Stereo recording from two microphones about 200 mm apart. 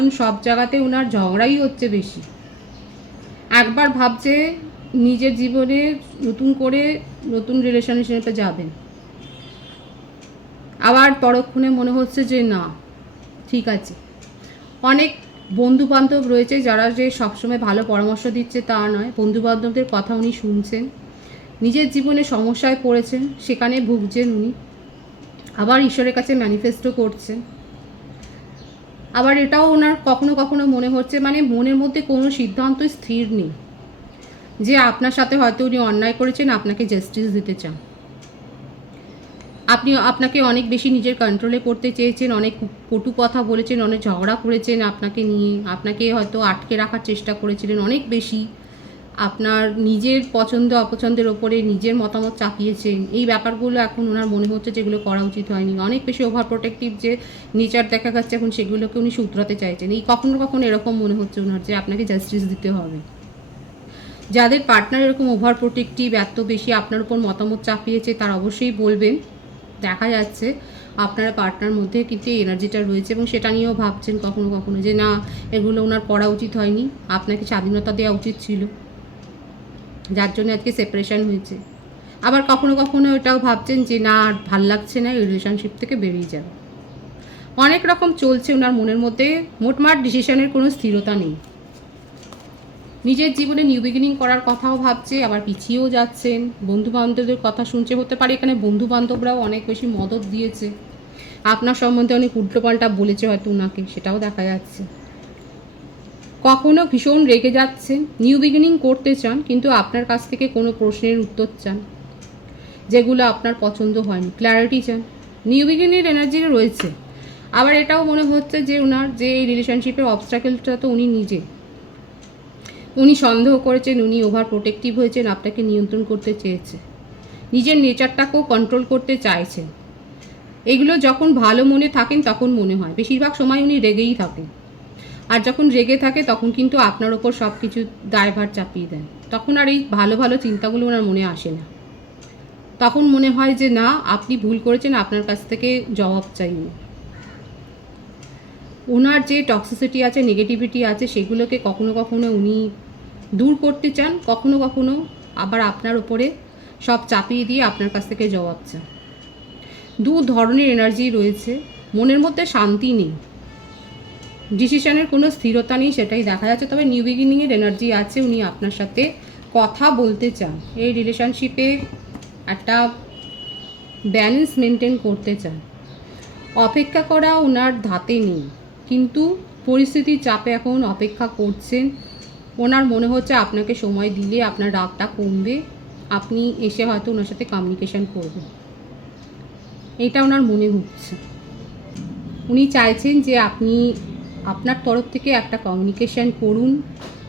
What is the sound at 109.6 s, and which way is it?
A woman's voice, 50° right (ahead or behind).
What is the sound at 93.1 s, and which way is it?
A woman's voice, 60° right (ahead or behind).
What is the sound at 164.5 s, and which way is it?
A woman's voice, 60° right (ahead or behind).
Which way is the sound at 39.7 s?
60° right (ahead or behind).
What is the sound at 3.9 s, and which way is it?
A woman's voice, 55° right (ahead or behind).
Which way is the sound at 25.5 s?
60° right (ahead or behind).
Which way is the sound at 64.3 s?
60° right (ahead or behind).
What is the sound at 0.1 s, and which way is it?
A woman's voice, 60° right (ahead or behind).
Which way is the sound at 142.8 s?
60° right (ahead or behind).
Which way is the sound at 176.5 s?
55° right (ahead or behind).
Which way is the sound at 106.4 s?
55° right (ahead or behind).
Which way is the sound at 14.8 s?
60° right (ahead or behind).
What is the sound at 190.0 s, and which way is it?
A woman's voice, 55° right (ahead or behind).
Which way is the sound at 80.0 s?
55° right (ahead or behind).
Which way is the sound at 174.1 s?
50° right (ahead or behind).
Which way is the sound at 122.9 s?
55° right (ahead or behind).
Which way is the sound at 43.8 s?
55° right (ahead or behind).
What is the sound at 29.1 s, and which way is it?
Speech, 55° right (ahead or behind).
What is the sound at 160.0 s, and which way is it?
A woman's voice, 60° right (ahead or behind).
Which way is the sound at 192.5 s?
50° right (ahead or behind).